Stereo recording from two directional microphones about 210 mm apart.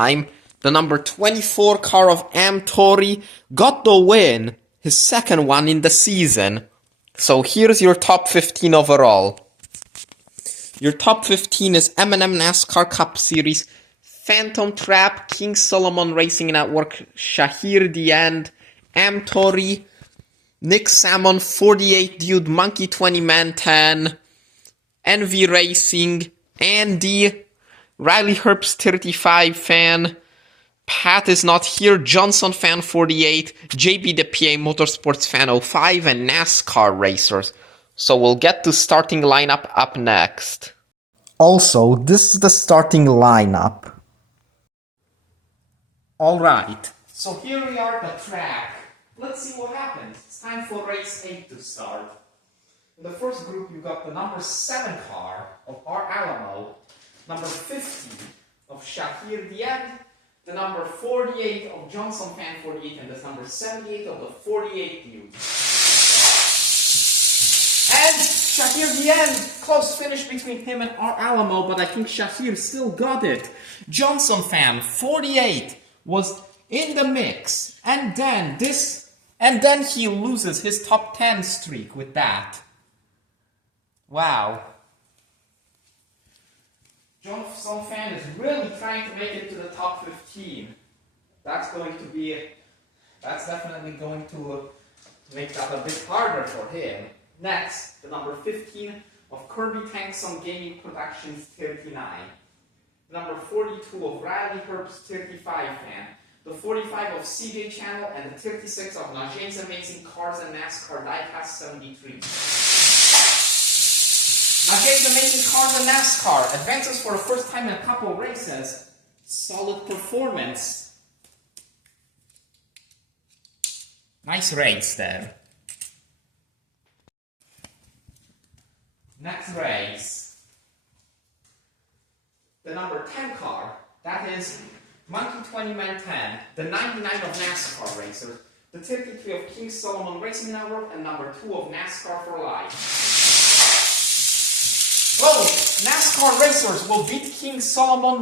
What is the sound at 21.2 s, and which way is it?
Speech, 15° left (ahead or behind).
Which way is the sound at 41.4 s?
15° right (ahead or behind).